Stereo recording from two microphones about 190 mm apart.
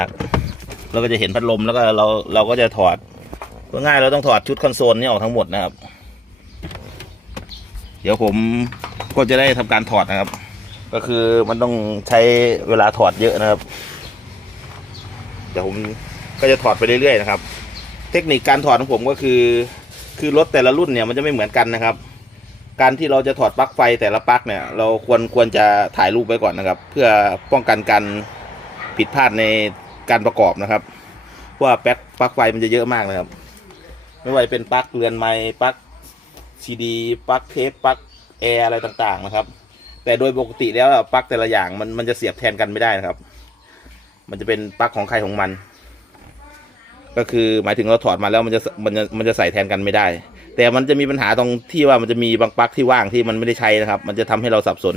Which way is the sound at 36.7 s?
25° left (ahead or behind).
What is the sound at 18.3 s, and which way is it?
A man's voice, 5° left (ahead or behind).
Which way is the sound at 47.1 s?
5° right (ahead or behind).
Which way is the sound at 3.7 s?
15° left (ahead or behind).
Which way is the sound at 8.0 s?
5° left (ahead or behind).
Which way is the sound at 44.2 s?
10° left (ahead or behind).